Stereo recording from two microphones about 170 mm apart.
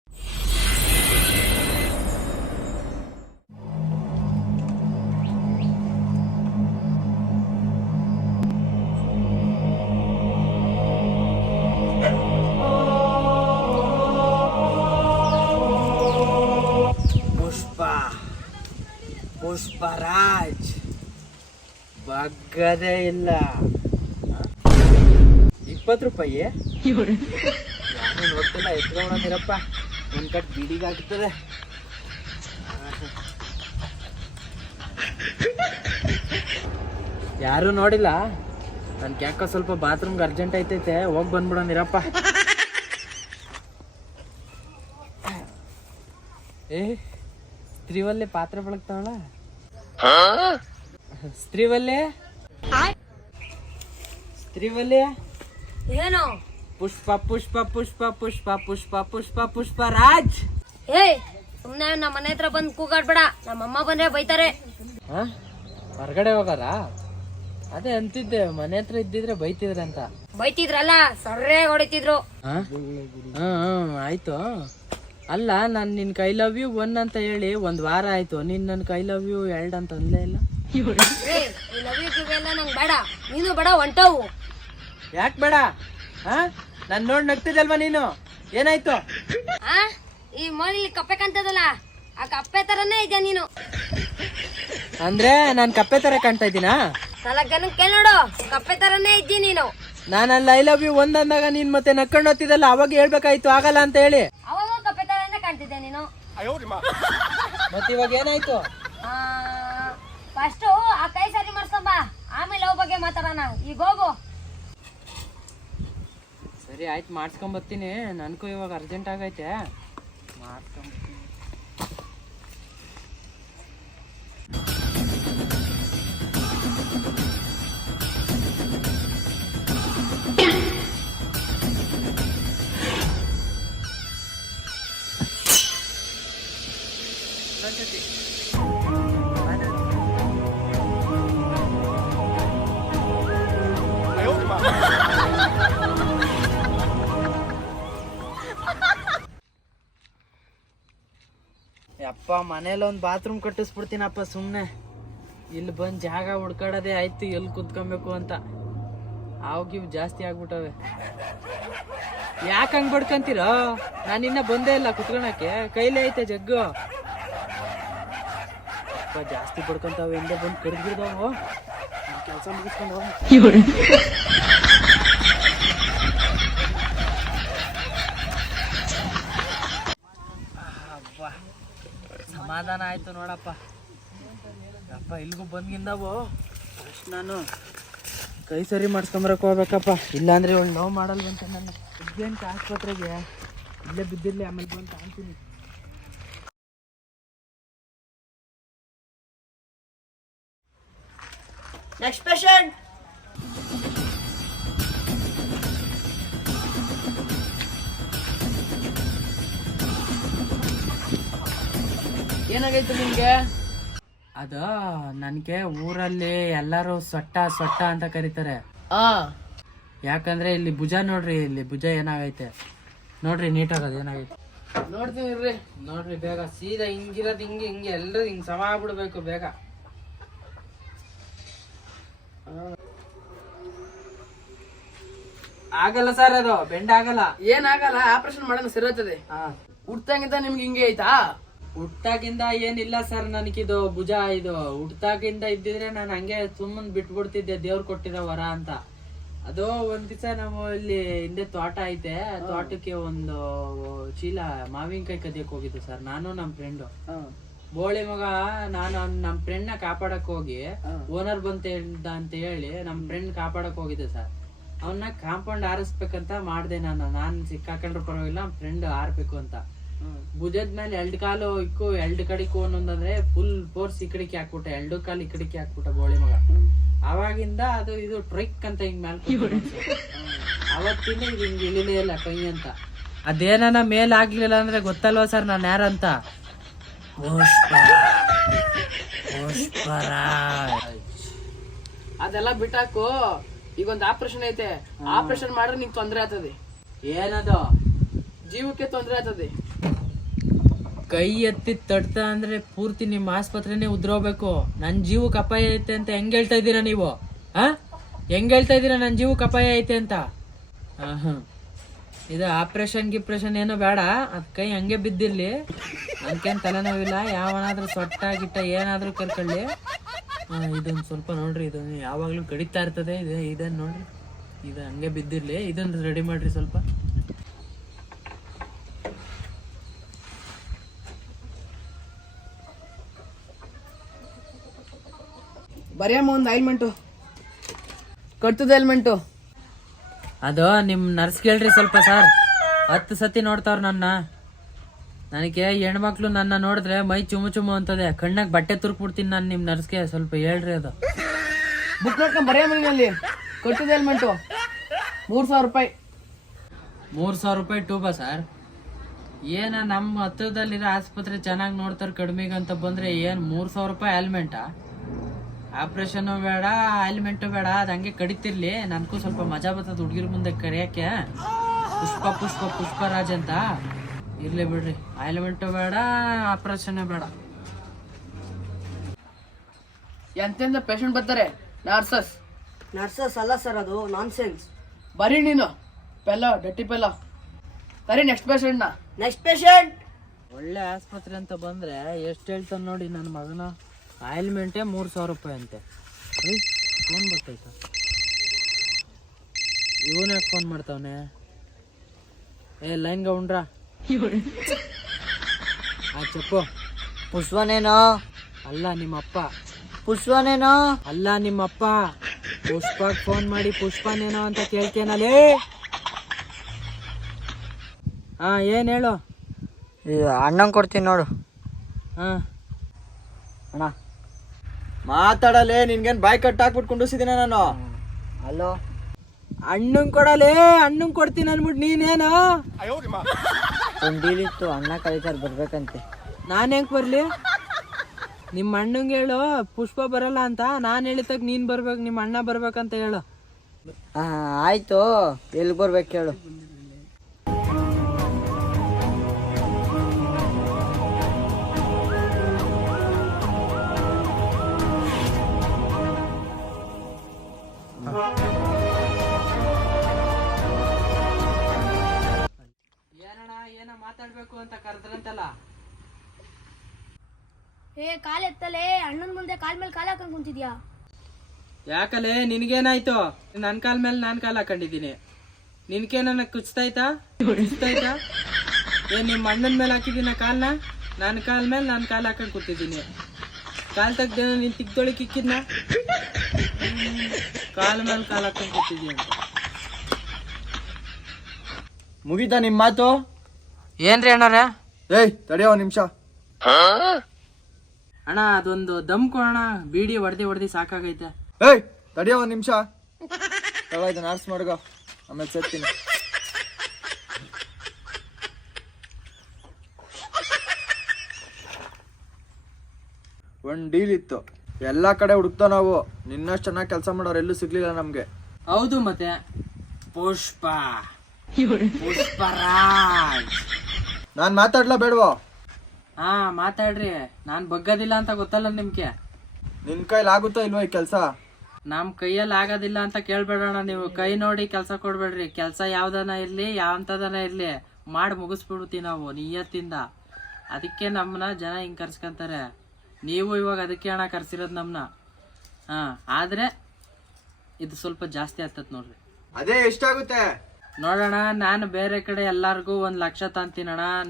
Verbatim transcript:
ಪುಷ್ಪರಾಜ್ ಬಗ್ಗದೇ ಇಲ್ಲ. ಇಪ್ಪತ್ತು ರೂಪಾಯಿ ಗೊತ್ತಿಲ್ಲ, ಎತ್ಕೊಂಡ್ರಪ್ಪ ಒಂದ್ ಕಟ್ ಬೀಡಿಗೆ ಆಗ್ತದೆ. ಯಾರು ನೋಡಿಲ್ಲ, ನನ್ ಯಾಕೋ ಸ್ವಲ್ಪ ಬಾತ್ರೂಮ್ಗೆ ಅರ್ಜೆಂಟ್ ಐತೈತೆ, ಹೋಗಿ ಬಂದ್ಬಿಡೋನಿರಪ್ಪ. ಏ ಸ್ತ್ರೀವಲ್ಲೇ ಪಾತ್ರೆ ಬೆಳಗ್ತಾವಳ, ಸ್ತ್ರೀವಲ್ಲೇ ಸ್ತ್ರೀವಲ್ಲೇ ಏನು? ಪುಷ್ಪ ಪುಷ್ಪ ಪುಷ್ಪ ಪುಷ್ಪ ಪುಷ್ಪ ಪುಷ್ಪ ಪುಷ್ಪರಾಜ್. ಏ ಸುಮ್ನೆ ನಮ್ಮ ಮನೆ ಹತ್ರ ಬಂದ್ ಕೂಗಾಡ್ಬೇಡ, ನಮ್ಮಮ್ಮ ಬಂದ್ರೆ ಬೈತಾರೆ. ಹೊರಗಡೆ ಹೋಗಾರ? ಅದೇ ಅಂತಿದ್ದೆ, ಮನೆ ಹತ್ರ ಇದ್ದಿದ್ರೆ ಬೈತಿದ್ರಂತ. ಬೈತಿದ್ರಲ್ಲ, ಸರ್ರೇ ಹೊಡಿತಿದ್ರು. ಹ್ಮ್ ಆಯ್ತು. ಅಲ್ಲ, ನಾನ್ ನಿನ್ ಐ ಲವ್ ಯು ಒನ್ ಅಂತ ಹೇಳಿ ಒಂದ್ ವಾರ ಆಯ್ತು, ನೀನ್ ನನ್ ಐ ಲವ್ ಯು ಎರಡ್ ಅಂತ ಅಂದ್ಲೇ ಇಲ್ಲ. ನಂಗ್ ಬೇಡ, ನೀನು ಬೇಡ, ಹೊಂಟವು. ಯಾಕೆ ಬೇಡ? ಹಾ ನಾನ್ ನೋಡ್ ನಗ್ತಿದ್ದಲ್ವಾ ನೀನು? ಏನಾಯ್ತು? ಆ ಈ ಮೋಲಿ ಕಪ್ಪೆ ಕಾಣ್ತದಲ್ಲ, ಆ ಕಪ್ಪೆ ತರನೇ ಇದೆಯಾ ನೀನು? ಅಂದ್ರೆ ನಾನ್ ಕಪ್ಪೆ ತರ ಕಾಣ್ತಾ ಇದ್ದೀನಾ? ನಾಲ್ಕು ಜನಕ್ಕೆ ನೋಡು, ಕಪ್ಪೆ ತರನೇ ಇದ್ದಿ ನೀನು. ನಾನಲ್ಲಿ ಐ ಲವ್ ಯು ಒಂದ್ ಅಂದಾಗ ನೀನ್ ಮತ್ತೆ ನಕ್ಕೊಂಡು ಹೋಗ್ತಿದ್ದಲ್ಲ, ಅವಾಗ ಹೇಳ್ಬೇಕಾಯ್ತು ಆಗಲ್ಲ ಅಂತ ಹೇಳಿ. ನೀನು ಮತ್ತೆ ಇವಾಗ ಏನಾಯ್ತು? ಫಸ್ಟ್ ಆ ಕೈ ಸರಿ ಮಾಡ್ಸ್ಕೊಂಬ, ಆಮೇಲೆ ಅವ್ ಬಗ್ಗೆ ಮಾತಾಡೋಣ. ಈಗ ಹೋಗು. ಸರಿ ಆಯ್ತು, ಮಾಡ್ಸ್ಕೊಂಡ್ ಬರ್ತೀನಿ. ನನ್ಗೂ ಇವಾಗ ಅರ್ಜೆಂಟ್ ಆಗೈತೆ, ಮಾಡ್ಸ್ಕೊಂಬರ್ತೀನಿ. ಯಪ್ಪ, ಮನೇಲಿ ಒಂದ್ ಬಾತ್ರೂಮ್ ಕಟ್ಟಿಸ್ಬಿಡ್ತೀನಪ್ಪ ಸುಮ್ನೆ. ಇಲ್ಲಿ ಬಂದ್ ಜಾಗ ಹುಡ್ಕಾಡೋದೇ ಆಯ್ತು ಎಲ್ಲಿ ಕುತ್ಕೊಬೇಕು ಅಂತ. ಆವಾಗಿವ್ ಜಾಸ್ತಿ ಆಗ್ಬಿಟ್ಟವೆ. ಯಾಕೆ ಹಂಗ್ ಬಡ್ಕಂತೀರ? ನಾನಿನ್ನ ಬಂದೇ ಇಲ್ಲ ಕುತ್ಕೊಳಕ್ಕೆ, ಕೈಲೇ ಐತೆ ಜಗ್ಗು. ಅಪ್ಪ ಜಾಸ್ತಿ ಬಡ್ಕೊಂತಾವೆ, ಹಿಂದೆ ಬಂದು ಕಡ್ದಿರ್ದಾವು. ಕೆಲಸ ಮುಗಿಸ್ಕೊಂಡು ಹೋಗ. ಸಮಾಧಾನ ಆಯ್ತು ನೋಡಪ್ಪ. ಅಪ್ಪ ಇಲ್ಗೂ ಬಂದ್ಗಿಂದವು ಫಸ್ಟ್ ನಾನು ಕೈ ಸರಿ ಮಾಡಿಸ್ಕೊಂಬರಕ್ಕೆ ಹೋಗ್ಬೇಕಪ್ಪ, ಇಲ್ಲಾಂದ್ರೆ ಇವಳು ಲವ್ ಮಾಡಲ್ವಂತ. ನನ್ನ ಅರ್ಜೆಂಟ್ ಆಸ್ಪತ್ರೆಗೆ ಇಲ್ಲೇ ಬಿದ್ದಿರಲಿ, ಆಮೇಲೆ ಬಂದು ಕಾಣ್ತೀನಿ. Next patient. ಏನಾಗೈತು ನಿಮ್ಗೆ? ಅದು ನನ್ಗೆ ಊರಲ್ಲಿ ಎಲ್ಲಾರು ಸೊಟ್ಟ ಸೊಟ್ಟ ಅಂತ ಕರೀತಾರೆ. ಆ ಯಾಕಂದ್ರೆ ಇಲ್ಲಿ ಭುಜ ನೋಡ್ರಿ, ಇಲ್ಲಿ ಭುಜ ಏನಾಗೈತೆ ನೋಡ್ರಿ, ನೀಟಾಗದು ಏನಾಗೈತೆ ನೋಡ್ತೀನಿ ನೋಡ್ರಿ. ಬೇಗ ಸೀದಾ ಹಿಂಗಿರೋದು ಹಿಂಗೆ ಹಿಂಗೆ ಎಲ್ಲರೂ ಹಿಂಗೆ ಸಮ ಆಗ್ಬಿಡ್ಬೇಕು ಬೇಗ. ಆಗಲ್ಲ ಸರ್, ಅದು ಬೆಂಡ್ ಆಗಲ್ಲ. ಏನಾಗಲ್ಲ, ಆಪರೇಷನ್ ಮಾಡೋಣ ಸರಿಯೋತದೆ. ಹುಟ್ಟಾಗಿಂದ ನಿಮ್ಗೆ ಹಿಂಗೆ ಐತಾ? ಹುಟ್ಟಾಗಿಂದ ಏನಿಲ್ಲ ಸರ್, ನನಗಿದು ಭುಜ ಇದು ಹುಟ್ಟಾಗಿಂದ ಇದ್ದಿದ್ರೆ ನಾನು ಹಂಗೆ ಸುಮ್ಮನ್ ಬಿಟ್ಬಿಡ್ತಿದ್ದೆ, ದೇವ್ರು ಕೊಟ್ಟಿರೋ ವರ ಅಂತ. ಅದು ಒಂದ್ ದಿವಸ ನಾವು ಇಲ್ಲಿ ಹಿಂದೆ ತೋಟ ಐತೆ, ತೋಟಕ್ಕೆ ಒಂದು ಚೀಲ ಮಾವಿನಕಾಯಿ ಕದಿಯಕ್ ಹೋಗಿದ್ದು ಸರ್, ನಾನು ನಮ್ ಫ್ರೆಂಡು. ಬೋಳಿ ಮಗ ನಾನು ನಮ್ ಫ್ರೆಂಡ್ ನ ಕಾಪಾಡಕ್ ಹೋಗಿ ಓನರ್ ಬಂತ ಅಂತ ಹೇಳಿ ನಮ್ ಫ್ರೆಂಡ್ ಕಾಪಾಡಕ್ ಹೋಗಿದ್ದೆ ಸರ್. ಅವನ್ನ ಕಾಂಪೌಂಡ್ ಆರಿಸ್ಬೇಕಂತ ಮಾಡ್ದೆ ನಾನು. ನಾನ್ ಸಿಕ್ಕಾಕೊಂಡ್ರು ಪರವಾಗಿಲ್ಲ, ನಮ್ ಫ್ರೆಂಡ್ ಆರ್ಬೇಕು ಅಂತ. ಭುಜದ ಮೇಲೆ ಎರಡ್ ಕಾಲು ಇಕ್ಕು ಎರಡ್ ಕಡಿಕು ಒಂದೊಂದಂದ್ರೆ ಫುಲ್ ಫೋರ್ಸ್ ಈ ಕಡಿಕೆ ಹಾಕ್ಬಿಟ್ಟ, ಎರಡು ಕಾಲು ಈ ಕಡಿಕೆ ಹಾಕ್ಬಿಟ್ಟ ಬೋಳಿ ಮಗ. ಅವಾಗಿಂದ ಅದು ಇದು ಟ್ರಿಕ್ ಅಂತ ಹಿಂಗ್ ಮೇಲೆ ಅವತ್ತಿನ ಇದು ಹಿಂಗ್ ಇಳಿಲೇ ಇಲ್ಲ ಕೈ ಅಂತ. ಅದೇನ ಮೇಲ್ ಆಗ್ಲಿಲ್ಲ ಅಂದ್ರೆ ಗೊತ್ತಲ್ವಾ ಸರ್ ನಾನ್ ಯಾರಂತ. ಅದೆಲ್ಲ ಬಿಟ್ಟಾಕು. ಈಗ ಒಂದ್ ಆಪರೇಷನ್ ಐತೆ, ಆಪರೇಷನ್ ಮಾಡ್ರೆ ನಿಂಗೆ ತೊಂದ್ರೆ ಆಗ್ತದೆ. ಏನದು? ಜೀವಕ್ಕೆ ತೊಂದ್ರೆ ಆಗ್ತದೆ. ಕೈ ಎತ್ತಿ ತಡ್ತ ಅಂದ್ರೆ ಪೂರ್ತಿ ನಿಮ್ ಆಸ್ಪತ್ರೆನೇ ಉದ್ರೋಗ್ಬೇಕು. ನನ್ ಜೀವಕ್ಕೆ ಅಪಾಯ ಐತೆ ಅಂತ ಹೆಂಗ್ ಹೇಳ್ತಾ ಇದ್ದೀರಾ ನೀವು? ಹ ಹೆಂಗ್ ಹೇಳ್ತಾ ಇದ್ದೀರಾ ನನ್ ಜೀವಕ್ಕೆ ಅಪಾಯ ಐತೆ ಅಂತ? ಹ ಇದು ಆಪರೇಷನ್ ಗಿಪ್ರೇಷನ್ ಏನೋ ಬೇಡ, ಅದ್ ಕೈ ಹಂಗೆ ಬಿದ್ದಿರ್ಲಿ. ನನ್ಕೇನ್ ತಲೆನೋವಿಲ್ಲ. ಯಾವನಾದ್ರೂ ಸೊಟ್ಟ ಗಿಟ್ಟ ಏನಾದ್ರೂ ಕರ್ಕೊಳ್ಳಿ. ಇದೊಂದು ಸ್ವಲ್ಪ ನೋಡ್ರಿ, ಇದೊಂದು ಯಾವಾಗ್ಲೂ ಕಡಿತಾ ಇರ್ತದೆ. ಇದೆ ಇದನ್ನ ನೋಡ್ರಿ, ಇದು ಹಂಗೆ ಬಿದ್ದಿರ್ಲಿ. ಇದನ್ನ ರೆಡಿ ಮಾಡ್ರಿ ಸ್ವಲ್ಪ. ಬರಿಯಮ್ಮ ಒಂದು ಆಯಿಲ್ಮೆಂಟು, ಕಟ್ಟುದ ಆಯಿಲ್ಮೆಂಟು. ಅದು ನಿಮ್ ನರ್ಸ್ ಕೇಳ್ರಿ ಸ್ವಲ್ಪ. ಸರ್ ಹತ್ತು ಸತಿ ನೋಡ್ತಾವ್ರ ನನ್ನ. ನನಗೆ ಹೆಣ್ಮಕ್ಳು ನನ್ನ ನೋಡಿದ್ರೆ ಮೈ ಚುಮು ಚುಮು ಅಂತದೆ. ಕಣ್ಣಾಗ ಬಟ್ಟೆ ತುರ್ಕ್ಬಿಡ್ತೀನಿ ನಾನು ನಿಮ್ ನರ್ಸ್ಗೆ. ಸ್ವಲ್ಪ ಹೇಳ್ರಿ ಅದು. ಬುಕ್ ನೋಡ್ಕೊಂಡ್ ಬರೆಯಲ್ಲಿ ಕಟ್ಟುದ ಆಯಿಲ್ಮೆಂಟು ಮೂರ್ ಸಾವಿರ ರೂಪಾಯಿ. ಮೂರ್ ಸಾವಿರ ರೂಪಾಯಿ ಟೂಬಾ ಸರ್? ಏನ ನಮ್ಮ ಹತ್ರದಲ್ಲಿರೋ ಆಸ್ಪತ್ರೆ ಚೆನ್ನಾಗಿ ನೋಡ್ತಾರೆ ಕಡಿಮೆಗಂತ ಬಂದ್ರೆ ಏನ್ ಮೂರ್ ಸಾವಿರ ರೂಪಾಯಿ ಆಯಿಲ್ಮೆಂಟಾ? ಆಪರೇಷನ್ ಬೇಡ, ಆಯಿಲ್ಮೆಂಟು ಬೇಡ, ಅದು ಹಂಗೆ ಕಡಿತಿರ್ಲಿ. ನನ್ಗೂ ಸ್ವಲ್ಪ ಮಜಾ ಬರ್ತದ ಹುಡುಗಿರ್ ಮುಂದೆ ಕರೆಯಕ್ಕೆ. ಪುಷ್ಪ ಪುಷ್ಪ ಪುಷ್ಪರಾಜ್ ಅಂತ ಇರ್ಲಿ ಬಿಡ್ರಿ. ಆಯಿಲ್ಮೆಂಟು ಬೇಡ, ಆಪರೇಷನ್ ಬೇಡ. ಎಂತೆಂತ ಪೇಷಂಟ್ ಬರ್ತಾರೆ. ನರ್ಸಸ್ ನರ್ಸಸ್ ಅಲ್ಲ ಸರ್, ಅದು ನಾನ್ ಸೆನ್ಸ್. ಬರೀ ನೀನು ಪೆಲ್ಲ ಡಟ್ಟಿ ಪೆಲ್ಲ. ಸರಿ, ನೆಕ್ಸ್ಟ್ ಪೇಷಂಟ್ ನಾ ನೆಕ್ಸ್ಟ್ ಪೇಷಂಟ್. ಒಳ್ಳೆ ಆಸ್ಪತ್ರೆ ಅಂತ ಬಂದ್ರೆ ಎಷ್ಟು ಹೇಳ್ತಾನೆ ನೋಡಿ ನನ್ನ ಮಗನ. ಆಯಿಲ್ಮೆಂಟೇ ಮೂರು ಸಾವಿರ ರೂಪಾಯಿ ಅಂತೆ. ಫೋನ್ ಬರ್ತೈತ, ಇವನೇ ಫೋನ್ ಮಾಡ್ತಾವನೆ. ಏ ಲೈನ್ ಗೌಂಡ್ರ, ಆ చెప్పు. ಪುಷ್ಪನೇನೋ? ಅಲ್ಲ ನಿಮ್ಮಪ್ಪ. ಪುಷ್ಪನೇನೋ? ಅಲ್ಲ ನಿಮ್ಮಪ್ಪ. ಪುಷ್ಪಕ್ ಫೋನ್ ಮಾಡಿ ಪುಷ್ಪನೇನೋ ಅಂತ ಕೇಳ್ತೇನಲ್ಲಿ. ಹಾ ಏನ್ ಹೇಳು. ಅಣ್ಣಂಗೆ ಕೊಡ್ತೀನಿ ನೋಡು. ಹಾ ಅಣ್ಣ ಮಾತಾಡಲೇ. ನಿನ್ಗೇನ್ ಬಾಯ್ ಕಟ್ ಹಾಕ್ಬಿಟ್ಟು ಕುಂಡಿಸಿದೀನ ನಾನು? ಅಲ್ಲೋ ಅಣ್ಣಂಗ್ ಕೊಡಲೇ. ಅಣ್ಣಂಗ್ ಕೊಡ್ತೀನಿ ಅನ್ಬಿಟ್ಟು ನೀನೇನು? ಒಂದಿತ್ತು ಅಣ್ಣ ಕರೀತಾರೆ ಬರ್ಬೇಕಂತೆ. ನಾನ್ ಹೆಂಗ್ ಬರ್ಲಿ? ನಿಮ್ಮ ಅಣ್ಣಂಗೆ ಹೇಳು ಪುಷ್ಪ ಬರಲ್ಲ ಅಂತ. ನಾನ್ ಹೇಳಿದಾಗ ನೀನ್ ಬರ್ಬೇಕು, ನಿಮ್ಮ ಅಣ್ಣ ಬರ್ಬೇಕಂತ ಹೇಳು. ಹಾ ಆಯ್ತು. ಎಲ್ಲಿ ಬರ್ಬೇಕು ಹೇಳು? ಏನಣ್ಣ ಏನೋ ಮಾತಾಡ್ಬೇಕು ಅಂತ ಕರೆದ್ರಂತಲ್ಲ. ಏ ಕಾಲ್ ಎತ್ತಲೇ. ಅಣ್ಣನ ಮುಂದೆ ಕಾಲ್ ಮೇಲೆ ಕಾಲ್ ಹಾಕೊಂಡ್ ಕುಂತಿದ್ಯಾ? ಯಾಕಲೇ ನಿನ್ಗೇನಾಯ್ತು? ನನ್ ಕಾಲ್ ಮೇಲೆ ನಾನ್ ಕಾಲ್ ಹಾಕೊಂಡಿದ್ದೀನಿ. ನಿನ್ಗೆ ನನ್ನ ಕುಚ್ತಾಯ್ತಾ ಕುಚ್ತಾಯ್ತಾ? ಏನ್ ನಿಮ್ಮ ಅಣ್ಣನ ಮೇಲೆ ಹಾಕಿದ್ದೀನ ಕಾಲ್ನ? ನನ್ ಕಾಲ್ ಮೇಲೆ ನಾನ್ ಕಾಲ್ ಹಾಕೊಂಡ್ ಕೂತಿದ್ದೀನಿ. ಕಾಲ್ ತೆಗ್ದ ನೀನ್ ತಿಕ್ತೊಳಿಕ್ ಇಕ್ಕಿದ್ನ? ಕಾಲ್ ಮೇಲೆ ಕಾಲ್ ಹಾಕೊಂಡ್ ಕೂತಿದ್ದೀನಿ. ಮುಗಿತಾ ನಿಮ್ ಮಾತು? ಏನ್ರಿ ಅಣ್ಣಾರ? ಏಯ್ ತಡೆಯೋ ನಿಮಿಷ. ಅಣ್ಣ ಅದೊಂದು ದಮ್ ಕೊಡೋಣ. ಬೀಡಿ ಹೊಡೆದಿ ಹೊಡೆದಿ ಸಾಕಾಗೈತೆ. ಏಯ್ ತಡೆಯೋ ಒಂದ್ ನಿಮಿಷ. ತಗೋಯ್ತು ನರ್ಸ್ ಮಾಡ್ಕೋ, ಆಮೇಲೆ ಸೇರ್ತೀನಿ. ಒಂದ್ ಡೀಲ್ ಇತ್ತು, ಎಲ್ಲಾ ಕಡೆ ಹುಡುಕ್ತಾ ನಾವು. ನಿನ್ನಷ್ಟು ಚೆನ್ನಾಗಿ ಕೆಲಸ ಮಾಡೋರು ಎಲ್ಲೂ ಸಿಗ್ಲಿಲ್ಲ ನಮ್ಗೆ. ಹೌದು ಮತ್ತೆ ಪುಷ್ಪ ಪುಷ್ಪರಾಜ್. ನಾನ್ ಮಾತಾಡ್ಲಾ ಬೇಡವೋ? ಹಾ ಮಾತಾಡ್ರಿ. ನಾನ್ ಬಗ್ಗದಿಲ್ಲ ಅಂತ ಗೊತ್ತಲ್ಲ ನಿಮ್ಗೆ. ನಿನ್ ಕೈಲಿ ಆಗುತ್ತೋ ಇಲ್ವೋ ಈ ಕೆಲ್ಸ? ನಮ್ ಕೈಯಲ್ಲಿ ಆಗೋದಿಲ್ಲ ಅಂತ ಕೇಳ್ಬೇಡೋಣ ನೀವು. ಕೈ ನೋಡಿ ಕೆಲ್ಸ ಕೊಡ್ಬೇಡ್ರಿ. ಕೆಲ್ಸ ಯಾವ್ದನ ಇರ್ಲಿ, ಯಾವಂತದನ ಇರ್ಲಿ, ಮಾಡಿ ಮುಗಿಸ್ಬಿಡ್ತೀವಿ ನಾವು ನಿಯತ್ತಿಂದ. ಅದಕ್ಕೆ ನಮ್ಮನ್ನ ಜನ ಹಿಂಗ್ ಕರ್ಸ್ಕೊಂತಾರೆ. ನೀವು ಇವಾಗ ಅದಕ್ಕೆ ಹಣ ಕರ್ಸಿರೋದು ನಮ್ಮನ್ನ. ಹಾ ಆದ್ರೆ ಇದು ಸ್ವಲ್ಪ ಜಾಸ್ತಿ ಆಗ್ತತ್ ನೋಡ್ರಿ. ಅದೇ ಎಷ್ಟಾಗುತ್ತೆ ನೋಡೋಣ. ನಾನು ಬೇರೆ ಕಡೆ ಎಲ್ಲಾರ್ಗು ಒಂದ್ ಲಕ್ಷ ತಂತೀನಣ್ಣ.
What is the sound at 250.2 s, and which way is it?
Speech, 5° right (ahead or behind).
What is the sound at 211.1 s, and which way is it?
Music, centre (ahead or behind).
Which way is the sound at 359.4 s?
Centre (ahead or behind).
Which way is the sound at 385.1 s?
Centre (ahead or behind).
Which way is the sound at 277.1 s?
Centre (ahead or behind).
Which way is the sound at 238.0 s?
5° right (ahead or behind).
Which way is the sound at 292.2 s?
5° left (ahead or behind).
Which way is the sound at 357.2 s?
5° left (ahead or behind).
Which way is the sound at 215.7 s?
20° right (ahead or behind).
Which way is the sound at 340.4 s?
10° left (ahead or behind).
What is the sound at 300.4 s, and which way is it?
Rowboat, 5° left (ahead or behind).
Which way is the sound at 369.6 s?
5° left (ahead or behind).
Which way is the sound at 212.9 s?
Centre (ahead or behind).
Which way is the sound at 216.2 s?
10° left (ahead or behind).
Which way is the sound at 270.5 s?
5° left (ahead or behind).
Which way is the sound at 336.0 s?
15° left (ahead or behind).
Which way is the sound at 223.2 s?
Centre (ahead or behind).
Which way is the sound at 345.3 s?
5° left (ahead or behind).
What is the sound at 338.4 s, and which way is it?
Speech, 15° left (ahead or behind).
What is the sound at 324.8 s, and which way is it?
Speech, 5° left (ahead or behind).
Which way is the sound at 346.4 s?
10° left (ahead or behind).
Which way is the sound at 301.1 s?
Centre (ahead or behind).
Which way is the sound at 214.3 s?
10° left (ahead or behind).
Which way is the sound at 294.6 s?
5° left (ahead or behind).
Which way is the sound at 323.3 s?
5° left (ahead or behind).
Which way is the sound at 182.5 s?
5° left (ahead or behind).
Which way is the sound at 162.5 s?
Centre (ahead or behind).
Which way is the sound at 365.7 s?
Centre (ahead or behind).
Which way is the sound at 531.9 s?
5° left (ahead or behind).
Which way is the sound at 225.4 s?
Centre (ahead or behind).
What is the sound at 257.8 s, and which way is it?
Speech, 5° left (ahead or behind).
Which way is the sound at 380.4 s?
Centre (ahead or behind).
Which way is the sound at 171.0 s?
Centre (ahead or behind).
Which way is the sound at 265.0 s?
5° left (ahead or behind).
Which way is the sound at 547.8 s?
5° left (ahead or behind).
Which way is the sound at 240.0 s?
10° left (ahead or behind).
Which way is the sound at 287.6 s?
Centre (ahead or behind).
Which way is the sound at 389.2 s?
15° left (ahead or behind).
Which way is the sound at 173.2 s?
Centre (ahead or behind).